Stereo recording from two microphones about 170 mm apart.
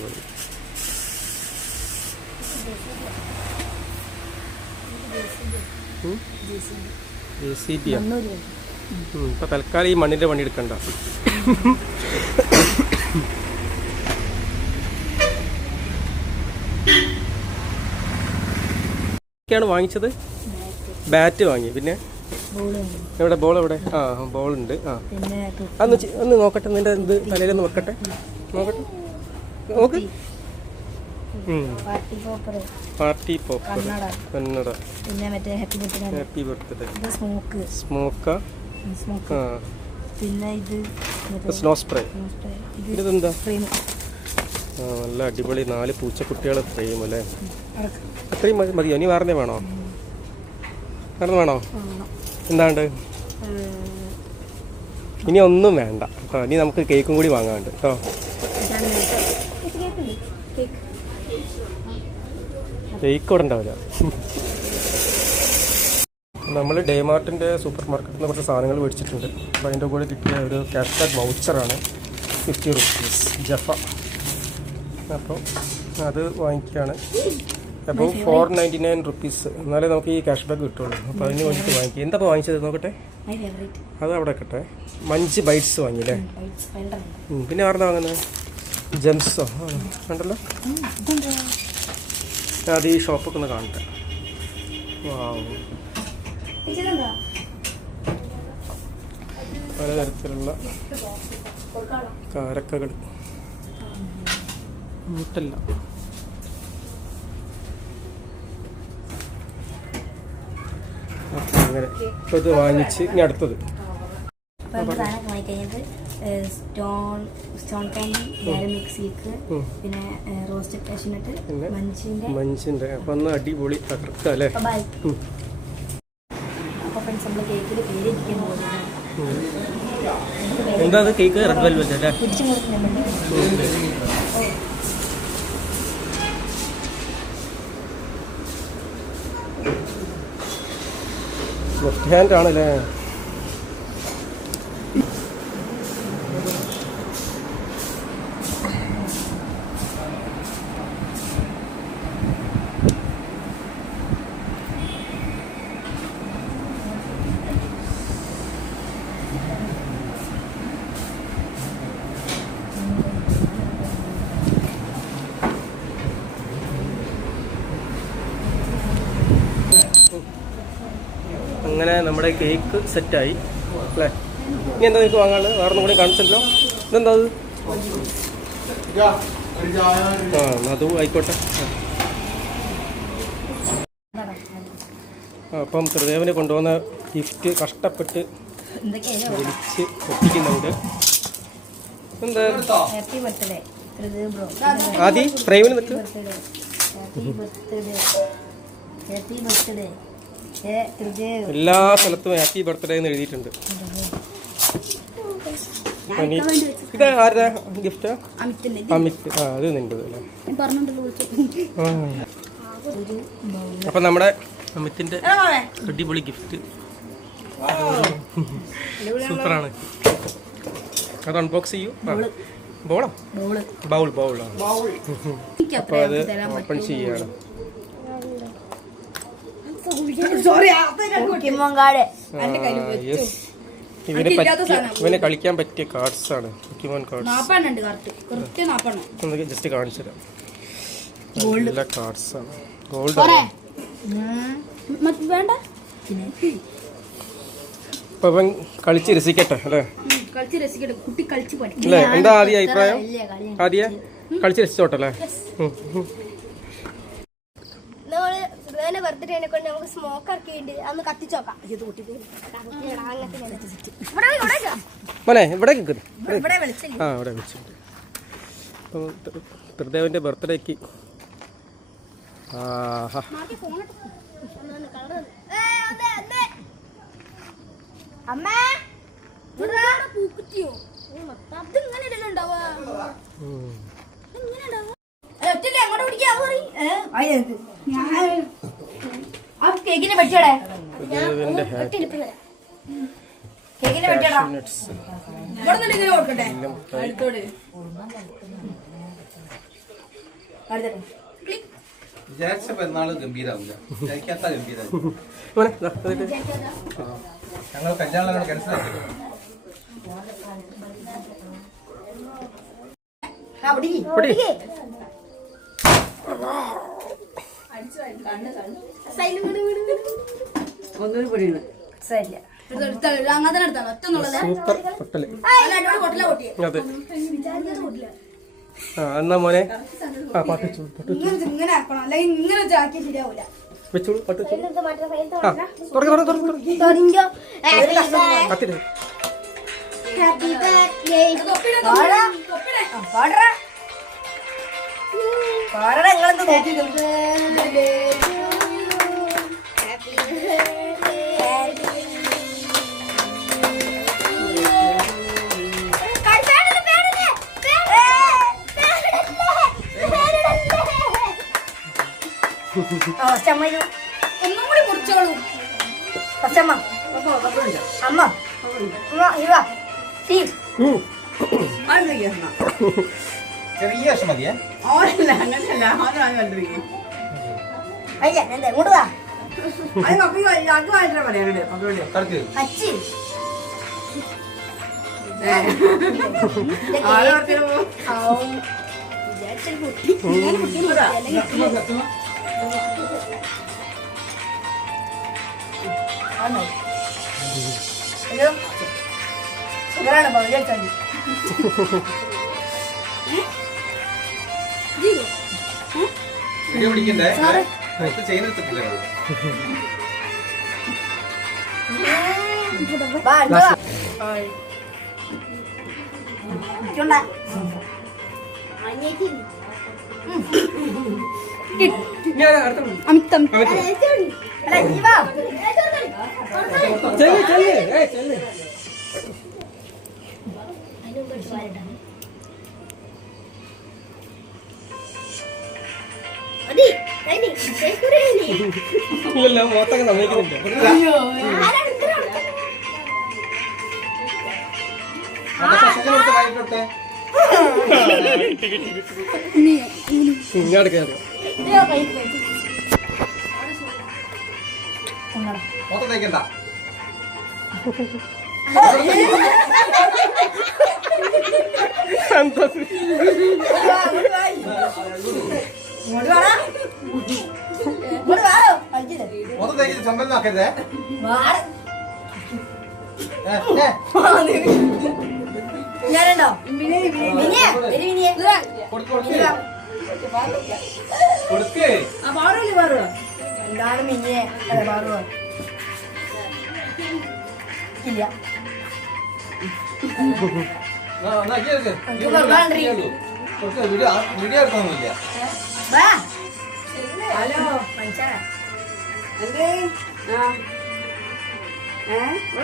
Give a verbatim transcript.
ഇപ്പൊ തൽക്കാലം ഈ മണ്ണിന്റെ പണി എടുക്കണ്ട. ാണ് വാങ്ങിച്ചത്. ബാറ്റ് വാങ്ങി. പിന്നെ എവിടെ ബോൾ? എവിടെ? ആ ബോളുണ്ട്. ആ അന്ന് ഒന്ന് നോക്കട്ടെ, നിന്റെ ഇത് തലയിലൊന്ന് വെക്കട്ടെ, നോക്കട്ടെ, നോക്ക്. Party popper, Kannada, happy birthday, സ്മോക്ക, പിന്നെ ഇത് സ്നോ സ്പ്രേ. ഇതെന്താ? ആ നല്ല അടിപൊളി നാല് പൂച്ചക്കുട്ടികളെ ഫ്രെയിം അല്ലേ? അത്രയും മതിയോ? ഇനി വേറെ വേണോ? വേറെ വേണോ? എന്താണ്ട് ഇനി ഒന്നും വേണ്ട കേട്ടോ. ഇനി നമുക്ക് കേക്കും കൂടി വാങ്ങാണ്ട് കേട്ടോ. കേക്ക് ഇവിടെ ഉണ്ടാവില്ല. നമ്മൾ ഡേമാർട്ടിൻ്റെ സൂപ്പർ മാർക്കറ്റിൽ നിന്ന് കുറച്ച് സാധനങ്ങൾ മേടിച്ചിട്ടുണ്ട്. അപ്പോൾ അതിൻ്റെ കൂടെ കിട്ടിയ ഒരു ക്യാഷ് ബാക്ക് വൗച്ചറാണ് ഫിഫ്റ്റി റുപ്പീസ് ജഫ. അപ്പോൾ അത് വാങ്ങിക്കുകയാണ്. അപ്പോൾ ഫോർ നയൻറ്റി നയൻ റുപ്പീസ് എന്നാലേ നമുക്ക് ഈ ക്യാഷ് ബാക്ക് കിട്ടുള്ളൂ. അപ്പോൾ അതിന് വേണ്ടിയിട്ട് വാങ്ങിക്കുക. എന്താ വാങ്ങിച്ചത് നോക്കട്ടെ? അത് അവിടെ വെക്കട്ടെ. Munch bytes വാങ്ങിയില്ലേ? പിന്നെ ആരുടെ വാങ്ങുന്നത്? ജെംസോ കണ്ടല്ലോ. അത് ഈ ഷോപ്പൊക്കെ ഒന്ന് കാണട്ടെ. വാവ്, പലതരത്തിലുള്ള കാരക്കകൾ. മുട്ടല്ല, അങ്ങനെ ഇപ്പോൾ ഇത് വാങ്ങിച്ച് ഇനി അടുത്തത് stone stone candy, Dairy Milk silk, പിന്നെ റോസ്റ്റഡ് കാഷ്യൂനട്ട്, മഞ്ചിന്റെ മഞ്ചിന്റെ അപ്പോൾ ഒന്ന് അടിപൊളി തകർക്കാം അല്ലേ? അപ്പോൾ ഫ്രണ്ട്സ് നമ്മൾ കേക്കിൽ പേര് ഇരിക്കാൻ പോകുന്നത് എന്താ? കേക്ക് റെഡ് വെൽവെറ്റ് അല്ലേ? പിടിച്ചു കൊടുക്കുന്നുണ്ട്. ലെഫ്റ്റ് ഹാൻഡ് ആണല്ലേ? അങ്ങനെ നമ്മുടെ കേക്ക് സെറ്റായി അല്ലേ? ഇനി എന്താ നിങ്ങൾക്ക് വാങ്ങാനുള്ളത്? വേറെ കൂടി കാണിച്ചല്ലോ. ഇതെന്താ അത്? ആ അതും ആയിക്കോട്ടെ. അപ്പം ത്രിദേവന് കൊണ്ടുവന്ന ഗിഫ്റ്റ് കഷ്ടപ്പെട്ട് വിളിച്ച് ഒപ്പിക്കുന്നുണ്ട്. എന്താ ആദ്യം ഫ്രെയിമിൽ നിൽക്ക്. എല്ലാ സ്ഥലത്തും ഹാപ്പി ബർത്ത്ഡേ എന്ന് എഴുതിയിട്ടുണ്ട്. ഇത് ആരുടെ ഗിഫ്റ്റ്? അമിത്. ആ അത് നിൻ്റെത് അല്ലേ? അപ്പൊ നമ്മുടെ അമിത്തിന്റെ അടിപൊളി ഗിഫ്റ്റ് സൂപ്പറാണ്. അത് അൺബോക്സ് ചെയ്യൂ. ബോളോ? ബൗൾ ബൗളാണ്. അപ്പൊ അത് ഓപ്പൺ ചെയ്യാണ്. ഇവനെ കളിക്കാൻ പറ്റിയ കാർഡ്സ് ആണ്. പോക്കിമോൻ കാർഡ്സ് ജസ്റ്റ് കാണിച്ചു തരാം. നല്ല കാർഡ്സ് ആണ്. ഗോൾഡ് ഇപ്പൊ ഇവൻ കളിച്ച് രസിക്കട്ടെ അല്ലേ? അല്ലേ? എന്താ ആദ്യ അഭിപ്രായം? ആദ്യ കളിച്ച് രസിച്ചോട്ടല്ലേ? നമ്മൾ സുബേന്റെ ബർത്ത്ഡേനെ കൊണ്ട് നമുക്ക് സ്മോക്ക് ഇറക്കിയിട്ടുണ്ട്, അന്ന് കത്തിച്ചോക്കാം. ത്രിദേവന്റെ ബർത്ത്ഡേക്ക് കേക്കിനെ പറ്റിയോടെ കേക്കിനെ പറ്റിയോടാ ഇവിടെ കൊടുക്കട്ടെ അടുത്തോട് വിചാരിച്ച പെരുന്നാള് ഗംഭീരാവില്ല, വിചാരിക്കാത്ത ഗംഭീരാവും. ഞങ്ങൾ കല്യാണം ക്യാൻസൽ ആക്കി. എന്നാ മോനെ ഒന്നും കൂടി മുറിച്ചോളൂ. അമ്മ അമ്മ ചെറിയ മതിയേ അമിത്തം ഇല്ലല്ലോ മൊത്തം സമ്മതിക്കുന്നില്ല. ഇങ്ങോട്ട് കയറി മൊത്തം തേക്കണ്ട. സന്തോഷം ചമ്പലാക്കരുതേ. ഞാനുണ്ടോ എന്താണ് മിനിയെ പാറുവ ഇല്ല വീഡിയോ എടുക്കാനൊന്നുമില്ല. ഹലോ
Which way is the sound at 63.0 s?
5° left (ahead or behind).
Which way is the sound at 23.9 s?
Centre (ahead or behind).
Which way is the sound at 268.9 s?
20° left (ahead or behind).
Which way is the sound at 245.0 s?
30° right (ahead or behind).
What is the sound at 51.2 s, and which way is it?
Speech, centre (ahead or behind).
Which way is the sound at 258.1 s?
Centre (ahead or behind).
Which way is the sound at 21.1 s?
Centre (ahead or behind).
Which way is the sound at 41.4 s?
Centre (ahead or behind).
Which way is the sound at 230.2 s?
55° right (ahead or behind).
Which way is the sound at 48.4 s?
10° right (ahead or behind).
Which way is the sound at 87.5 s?
10° left (ahead or behind).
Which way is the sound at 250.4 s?
60° right (ahead or behind).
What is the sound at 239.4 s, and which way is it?
Speech, 10° left (ahead or behind).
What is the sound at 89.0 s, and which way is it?
Speech, 15° left (ahead or behind).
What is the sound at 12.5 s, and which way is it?
Cough, centre (ahead or behind).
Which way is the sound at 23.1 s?
Centre (ahead or behind).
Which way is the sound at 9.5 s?
Centre (ahead or behind).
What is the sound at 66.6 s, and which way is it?
Speech, 5° left (ahead or behind).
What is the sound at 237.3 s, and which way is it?
A woman's voice, 40° right (ahead or behind).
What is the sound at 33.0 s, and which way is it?
Speech, centre (ahead or behind).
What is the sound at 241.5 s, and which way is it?
Speech, 80° left.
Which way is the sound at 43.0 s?
5° left (ahead or behind).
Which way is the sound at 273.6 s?
30° left (ahead or behind).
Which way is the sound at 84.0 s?
5° left (ahead or behind).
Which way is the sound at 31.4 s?
Centre (ahead or behind).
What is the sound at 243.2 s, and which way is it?
A child's voice, 30° right (ahead or behind).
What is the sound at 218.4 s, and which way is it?
Speech, 5° left (ahead or behind).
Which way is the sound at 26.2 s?
10° right (ahead or behind).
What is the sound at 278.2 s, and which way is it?
Speech, 10° right (ahead or behind).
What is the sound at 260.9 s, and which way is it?
Speech, 15° left (ahead or behind).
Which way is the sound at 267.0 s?
Centre (ahead or behind).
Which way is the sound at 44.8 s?
Centre (ahead or behind).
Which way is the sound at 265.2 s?
Centre (ahead or behind).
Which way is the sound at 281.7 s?
85° left.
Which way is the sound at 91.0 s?
30° left (ahead or behind).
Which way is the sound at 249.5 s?
5° left (ahead or behind).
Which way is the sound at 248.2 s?
20° left (ahead or behind).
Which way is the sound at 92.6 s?
15° left (ahead or behind).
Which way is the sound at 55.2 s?
Centre (ahead or behind).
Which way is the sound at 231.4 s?
Centre (ahead or behind).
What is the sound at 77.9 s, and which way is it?
Speech, centre (ahead or behind).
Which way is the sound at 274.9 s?
50° left (ahead or behind).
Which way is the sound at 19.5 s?
Centre (ahead or behind).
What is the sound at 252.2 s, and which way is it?
Speech, centre (ahead or behind).